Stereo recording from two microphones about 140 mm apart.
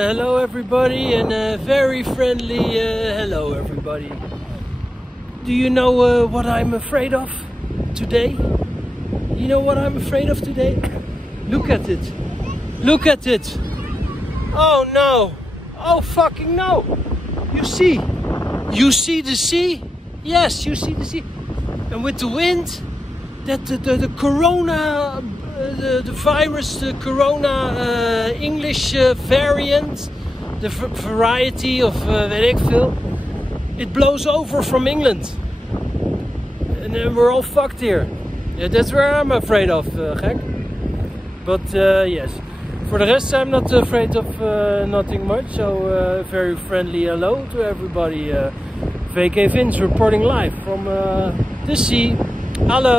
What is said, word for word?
Hello everybody, and a very friendly uh, hello everybody. Do you know uh, what I'm afraid of today? You know what I'm afraid of today? Look at it. Look at it. Oh no. Oh fucking no. You see? You see the sea? Yes, you see the sea. And with the wind, that the, the, the corona, uh, the, the virus, the corona uh, English uh, variant, the variety of uh, weet ik veel, it blows over from England. And then we're all fucked here. Yeah, that's where I'm afraid of, uh, gek. But uh, yes, for the rest I'm not afraid of uh, nothing much. So uh, very friendly hello to everybody. Uh, V K Vince reporting live from uh, the sea. Hello.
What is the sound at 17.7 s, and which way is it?
Speech, centre (ahead or behind).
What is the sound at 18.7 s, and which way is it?
Speech, centre (ahead or behind).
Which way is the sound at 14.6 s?
Centre (ahead or behind).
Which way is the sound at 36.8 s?
5° right (ahead or behind).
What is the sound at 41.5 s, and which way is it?
Speech, 5° right (ahead or behind).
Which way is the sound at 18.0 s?
20° left (ahead or behind).